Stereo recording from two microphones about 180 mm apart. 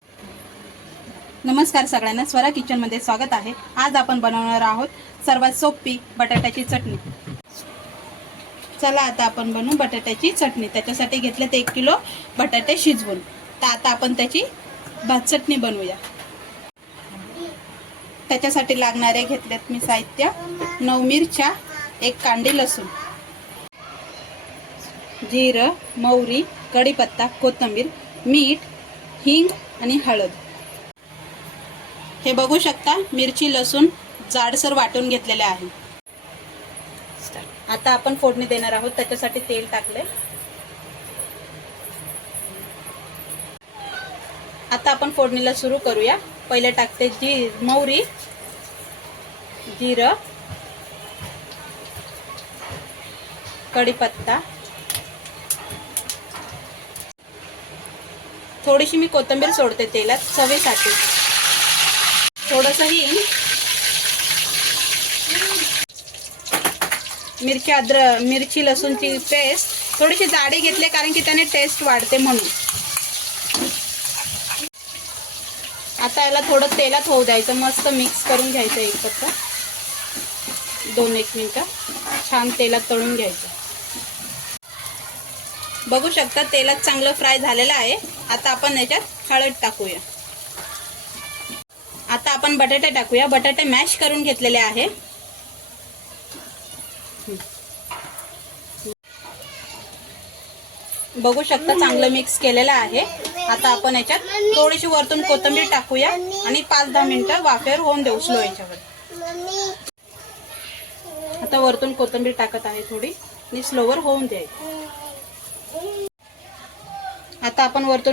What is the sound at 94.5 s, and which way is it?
A woman's voice, 60° left (ahead or behind).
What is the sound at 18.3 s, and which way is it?
A woman's voice, 45° left (ahead or behind).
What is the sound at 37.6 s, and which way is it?
A woman's voice, 70° left (ahead or behind).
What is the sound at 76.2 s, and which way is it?
Speech, 65° left (ahead or behind).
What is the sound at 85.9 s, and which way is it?
A woman's voice, 65° left (ahead or behind).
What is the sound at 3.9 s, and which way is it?
Speech, 10° right (ahead or behind).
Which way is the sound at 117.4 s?
65° left (ahead or behind).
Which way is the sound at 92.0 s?
60° left (ahead or behind).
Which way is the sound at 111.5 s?
70° left (ahead or behind).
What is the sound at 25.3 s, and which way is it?
Speech, 50° left (ahead or behind).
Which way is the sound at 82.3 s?
60° left (ahead or behind).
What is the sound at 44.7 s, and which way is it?
A woman's voice, 65° left (ahead or behind).